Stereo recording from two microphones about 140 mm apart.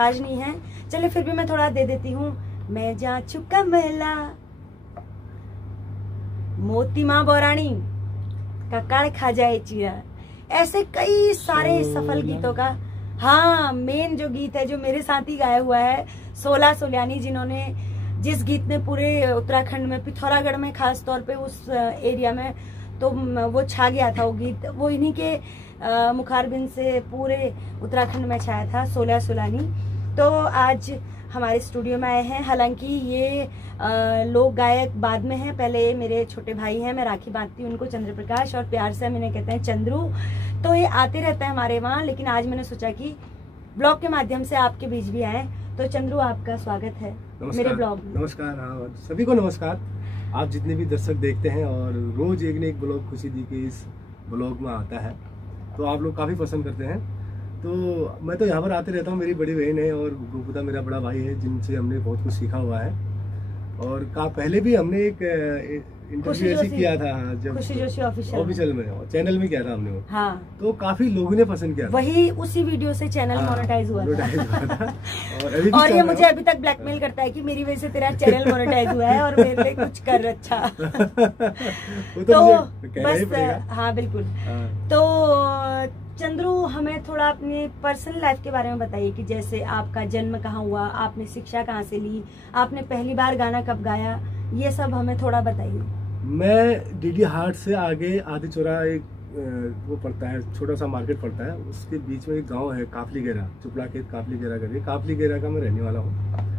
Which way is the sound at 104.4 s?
15° right (ahead or behind).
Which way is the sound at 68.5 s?
10° right (ahead or behind).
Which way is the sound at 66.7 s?
10° right (ahead or behind).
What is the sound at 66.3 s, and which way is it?
Speech, 15° left (ahead or behind).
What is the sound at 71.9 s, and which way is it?
Speech, 15° left (ahead or behind).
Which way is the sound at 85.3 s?
20° left (ahead or behind).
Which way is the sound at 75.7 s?
20° left (ahead or behind).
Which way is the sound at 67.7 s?
15° left (ahead or behind).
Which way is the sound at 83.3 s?
15° left (ahead or behind).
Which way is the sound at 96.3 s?
15° right (ahead or behind).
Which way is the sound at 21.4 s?
20° left (ahead or behind).